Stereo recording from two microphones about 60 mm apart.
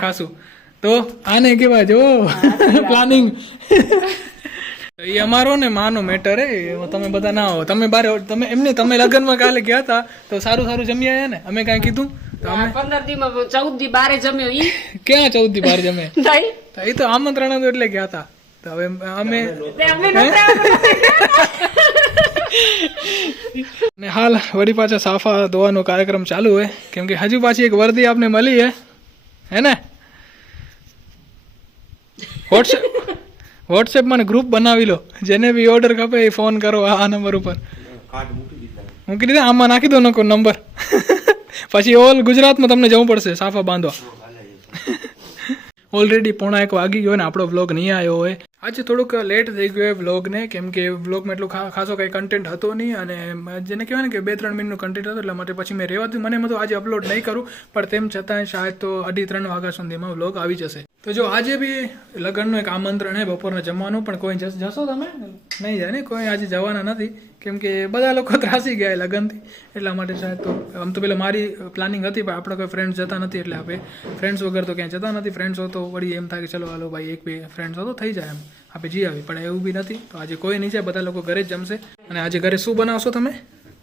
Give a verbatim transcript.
ખાસું. તો આને કેવા જો પ્લાનિંગ. એ અમારો ને માનો મેટર હે, તમે બધા ના હો. તમે બારે તમે એમને તમે લગ્નમાં કાલે ગયા હતા તો સારું સારું જમી આયા ને. અમે કાંઈ કીધું પંદર દી માં ચૌદ દી બારે જમ્યો. ઈ ક્યાં ચૌદ દી બારે જમે? એ તો આમંત્રણ હતું એટલે ગયા હતા. તો હવે અમે ને હાલ વળી પાછા સાફા ધોવાનો કાર્યક્રમ ચાલુ હોય, કેમ કે હજુ પાછી એક વર્દી આપને મળી હે હે ને. વોટ્સએપ વોટ્સએપ માં ગ્રુપ બનાવી લો, જેને બી ઓર્ડર ખપે એ ફોન કરો આ નંબર ઉપર. મૂકી દીધા આમાં નાખી દો નકો નંબર. પછી ઓલ ગુજરાતમાં તમને જવું પડશે સાફા બાંધવા. ઓલરેડી પોણા એક વાગી ગયો ને આપણો વ્લોગ નહીં આવ્યો હોય. આજે થોડુંક લેટ થઈ ગયો એ વ્લોગને, કેમ કે વ્લોગમાં એટલું ખાસો કંઈ કન્ટેન્ટ હતો નહીં, અને જેને કહેવાય ને કે બે ત્રણ મિનિટનું કન્ટેન્ટ હતું, એટલે માટે પછી મેં રહેવા દીધું. મને એમ તો આજે અપલોડ નહીં કરું, પણ તેમ છતાં શાયદ તો અઢી ત્રણ વાગ્યા સુધીમાં વ્લોગ આવી જશે. તો જો આજે બી લગ્નનું એક આમંત્રણ છે બપોરના જમવાનું, પણ કોઈ જશો તમે? નહીં જાય ને કોઈ, આજે જવાના નથી, કેમ કે બધા લોકો ત્રાસી ગયા લગ્નથી, એટલા માટે શાયદ તો આમ તો પેલા મારી પ્લાનિંગ હતી, પણ આપણે કોઈ ફ્રેન્ડ્સ જતા નથી, એટલે આપણે ફ્રેન્ડ્સ વગર તો ક્યાંય જતા નથી. ફ્રેન્ડ્સ તો વળી એમ થાય કે ચલો હાલો ભાઈ એક બે ફ્રેન્ડ્સ તો થઈ જાય એમ આપણે જી આવી, પણ એવું બી નથી. તો આજે કોઈ નહીં જાય, બધા લોકો ઘરે જ જમશે. અને આજે ઘરે શું બનાવશો તમે?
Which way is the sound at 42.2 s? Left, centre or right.
Centre.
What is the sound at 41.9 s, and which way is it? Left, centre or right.
A man's voice, centre.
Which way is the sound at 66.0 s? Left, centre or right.
Left.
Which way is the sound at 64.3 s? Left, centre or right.
Left.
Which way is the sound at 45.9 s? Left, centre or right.
Left.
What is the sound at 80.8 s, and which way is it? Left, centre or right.
Speech, left.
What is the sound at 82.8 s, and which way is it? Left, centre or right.
Speech, centre.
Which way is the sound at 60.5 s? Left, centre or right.
Left.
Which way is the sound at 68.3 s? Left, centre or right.
Left.